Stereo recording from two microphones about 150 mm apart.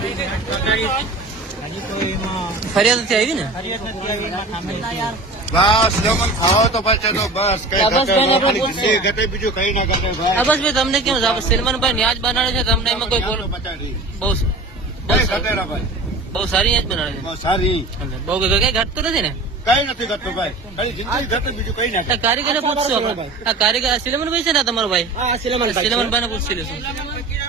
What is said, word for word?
ફરિયાદ નથી આવી ને? બસ ખાવો તો પાછા તો બસ કઈ બીજું કઈ ના ઘટે ભાઈ. અબસભાઈ તમને કેમ સલમાનભાઈ ન્યાજ બનાવે છે તમને એમાં કોઈ બોલો? બહુ બહુ સારી ન્યાજ બનાવે છે. સારી બહુ કઈ ઘટતું નથી ને? કઈ નથી ઘટતું ભાઈ, ખાલી જિંદગી ઘટે બીજું કઈ ના. કારીગર ને પૂછશો? આ કારીગર સલમાનભાઈ છે ને તમારો ભાઈ? સલમાનભાઈ ને પૂછી લેશું.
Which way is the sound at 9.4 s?
60° left (ahead or behind).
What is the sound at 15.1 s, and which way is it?
Speech, 10° left (ahead or behind).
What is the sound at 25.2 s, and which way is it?
A man's voice, 45° right (ahead or behind).